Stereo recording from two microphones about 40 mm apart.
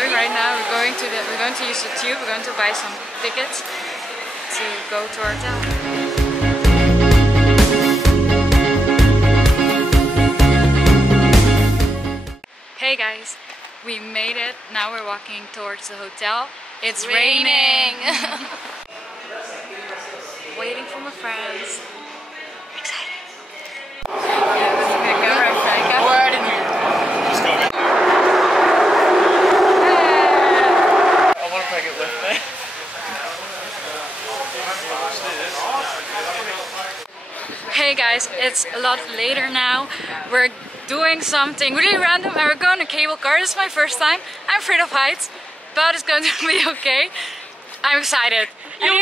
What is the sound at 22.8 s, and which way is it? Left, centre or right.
Music, centre.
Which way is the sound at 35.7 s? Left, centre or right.
Centre.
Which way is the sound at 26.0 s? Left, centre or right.
Right.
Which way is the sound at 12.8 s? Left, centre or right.
Centre.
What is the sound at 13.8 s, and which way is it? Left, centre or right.
Speech, left.